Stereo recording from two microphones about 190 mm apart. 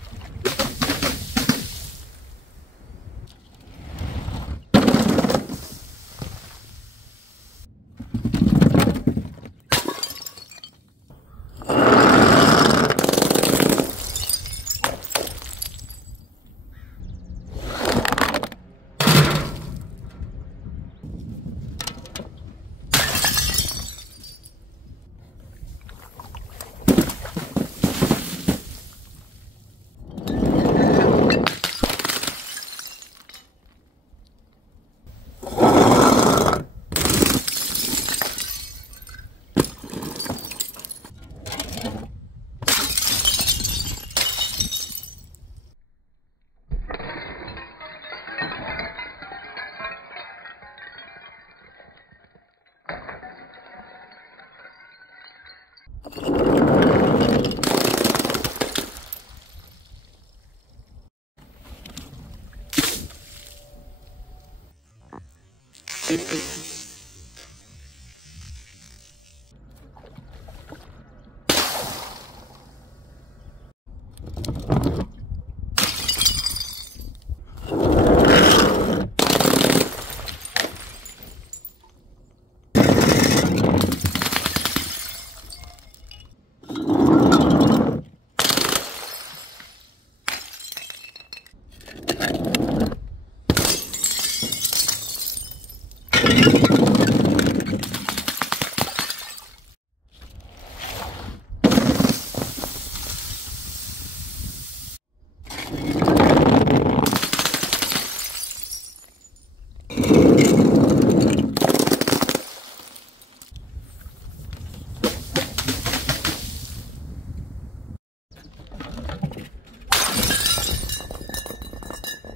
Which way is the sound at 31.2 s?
30° left (ahead or behind).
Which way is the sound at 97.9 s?
5° right (ahead or behind).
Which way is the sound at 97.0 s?
55° left (ahead or behind).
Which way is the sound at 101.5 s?
15° right (ahead or behind).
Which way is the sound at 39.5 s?
5° right (ahead or behind).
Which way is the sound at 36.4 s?
10° left (ahead or behind).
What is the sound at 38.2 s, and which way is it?
Shatter, 20° right (ahead or behind).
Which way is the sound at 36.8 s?
10° right (ahead or behind).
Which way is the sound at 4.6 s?
5° right (ahead or behind).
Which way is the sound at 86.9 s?
10° left (ahead or behind).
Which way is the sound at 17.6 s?
20° left (ahead or behind).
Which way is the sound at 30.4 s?
50° left (ahead or behind).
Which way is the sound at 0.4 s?
15° right (ahead or behind).